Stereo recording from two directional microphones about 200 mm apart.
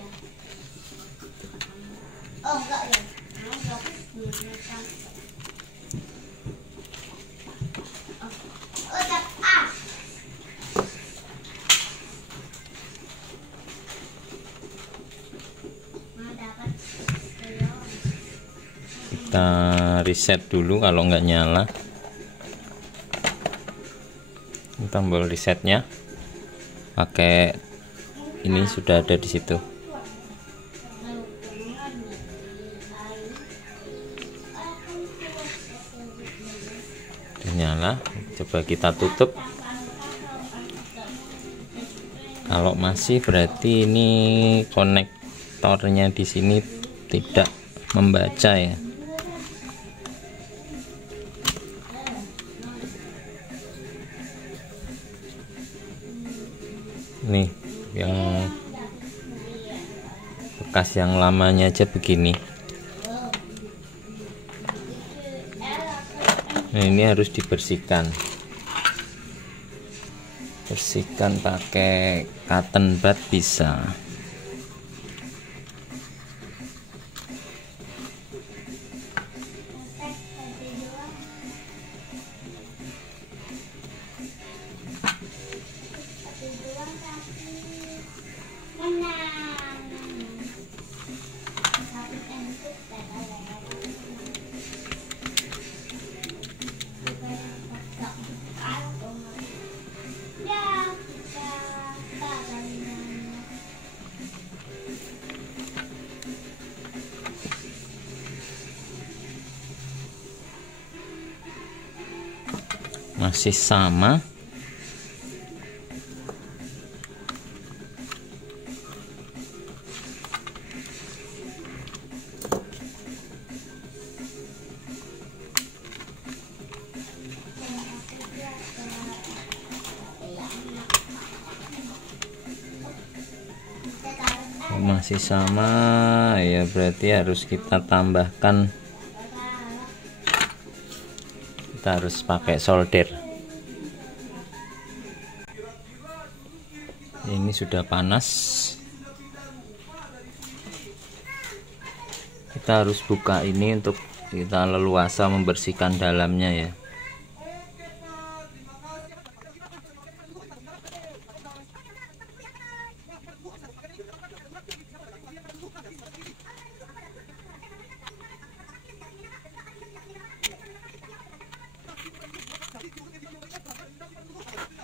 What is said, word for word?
Oh, enggak ya. Nah, tapi sebenarnya kan. Oh, tak ah. Kita reset dulu kalau nggak nyala. Tombol resetnya pakai ini sudah ada di situ. Udah nyala, coba kita tutup. Kalau masih berarti ini konektornya di sini tidak membaca ya. Nih yang bekas yang lamanya aja begini. Nah, ini harus dibersihkan. Bersihkan pakai cotton bud bisa. Masih sama. Masih sama ya, berarti harus kita tambahkan, kita harus pakai solder. Ini sudah panas, kita harus buka ini untuk kita leluasa membersihkan dalamnya ya.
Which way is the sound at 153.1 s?
10° right (ahead or behind).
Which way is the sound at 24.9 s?
5° left (ahead or behind).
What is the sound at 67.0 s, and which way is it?
Speech, 40° left (ahead or behind).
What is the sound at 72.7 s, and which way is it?
Speech, 35° left (ahead or behind).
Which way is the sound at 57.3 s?
20° left (ahead or behind).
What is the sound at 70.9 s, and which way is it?
Speech, 20° right (ahead or behind).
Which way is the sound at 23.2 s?
50° left (ahead or behind).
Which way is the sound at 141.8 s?
5° left (ahead or behind).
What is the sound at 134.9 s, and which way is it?
Speech, 45° left (ahead or behind).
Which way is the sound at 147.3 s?
15° left (ahead or behind).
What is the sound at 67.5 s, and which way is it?
Speech, 25° left (ahead or behind).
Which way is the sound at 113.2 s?
30° left (ahead or behind).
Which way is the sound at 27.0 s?
35° left (ahead or behind).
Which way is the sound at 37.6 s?
Centre (ahead or behind).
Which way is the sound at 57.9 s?
5° left (ahead or behind).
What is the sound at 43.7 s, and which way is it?
Mantra, 35° left (ahead or behind).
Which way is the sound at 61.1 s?
30° left (ahead or behind).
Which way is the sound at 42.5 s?
25° left (ahead or behind).